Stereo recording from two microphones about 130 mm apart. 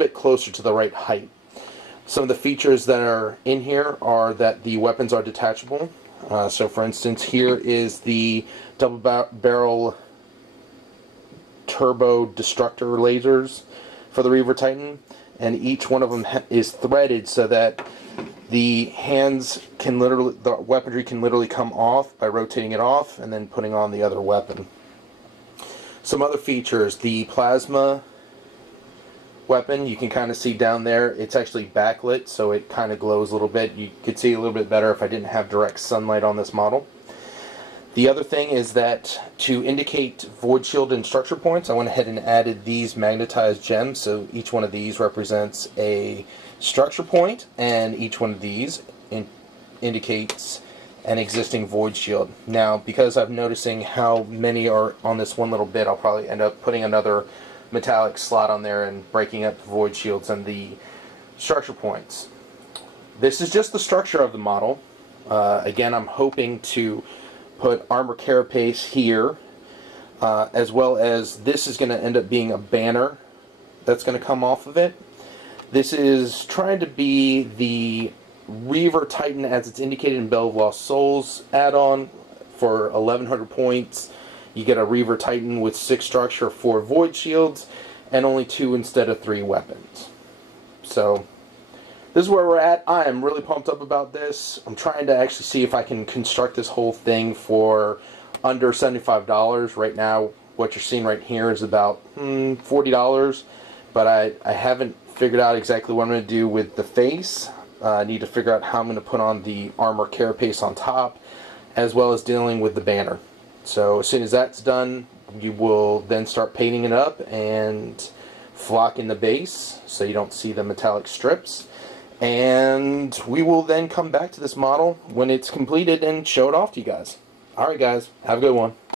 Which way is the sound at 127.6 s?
45° right (ahead or behind).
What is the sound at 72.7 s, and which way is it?
Speech, 40° right (ahead or behind).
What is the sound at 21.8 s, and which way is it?
Speech, 25° right (ahead or behind).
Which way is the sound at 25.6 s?
25° right (ahead or behind).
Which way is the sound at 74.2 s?
25° right (ahead or behind).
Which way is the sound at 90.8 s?
35° right (ahead or behind).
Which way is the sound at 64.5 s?
40° right (ahead or behind).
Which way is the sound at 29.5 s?
30° right (ahead or behind).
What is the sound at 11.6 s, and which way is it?
Speech, 25° right (ahead or behind).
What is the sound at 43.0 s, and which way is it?
Speech, 30° right (ahead or behind).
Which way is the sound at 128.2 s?
30° right (ahead or behind).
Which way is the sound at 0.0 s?
25° right (ahead or behind).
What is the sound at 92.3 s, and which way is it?
Speech, 35° right (ahead or behind).